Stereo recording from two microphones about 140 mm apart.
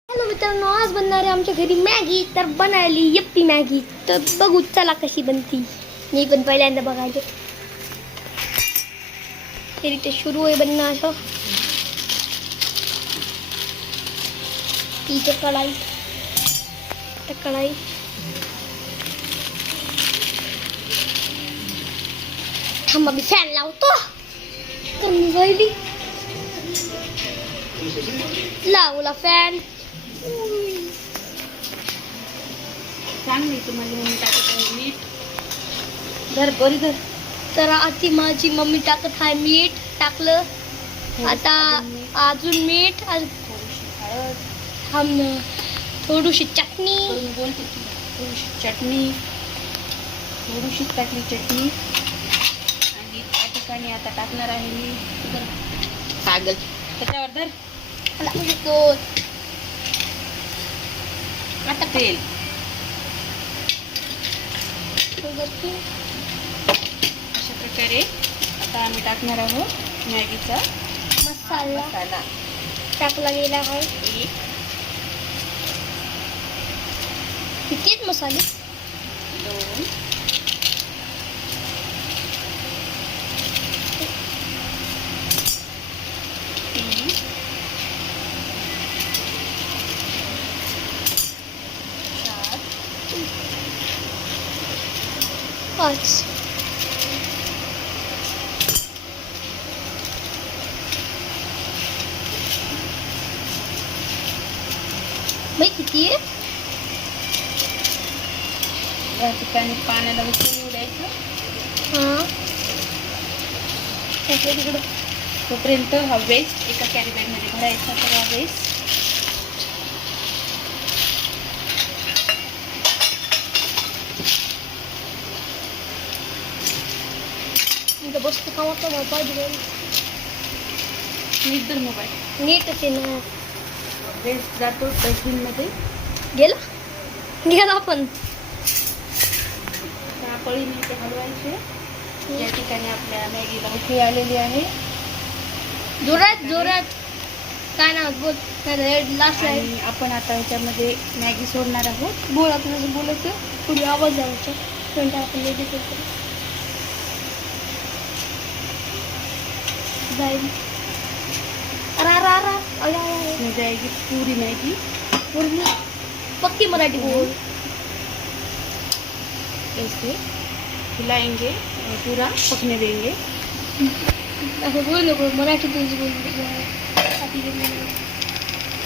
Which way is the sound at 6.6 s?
10° right (ahead or behind).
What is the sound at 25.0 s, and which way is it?
A child's voice, 45° right (ahead or behind).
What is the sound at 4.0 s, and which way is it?
Speech, 50° left (ahead or behind).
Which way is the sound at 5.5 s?
10° right (ahead or behind).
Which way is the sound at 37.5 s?
5° left (ahead or behind).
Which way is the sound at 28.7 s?
15° right (ahead or behind).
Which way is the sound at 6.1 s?
25° right (ahead or behind).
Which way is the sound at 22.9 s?
25° right (ahead or behind).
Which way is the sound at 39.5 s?
10° left (ahead or behind).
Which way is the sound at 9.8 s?
10° left (ahead or behind).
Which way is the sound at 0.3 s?
5° right (ahead or behind).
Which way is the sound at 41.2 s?
5° left (ahead or behind).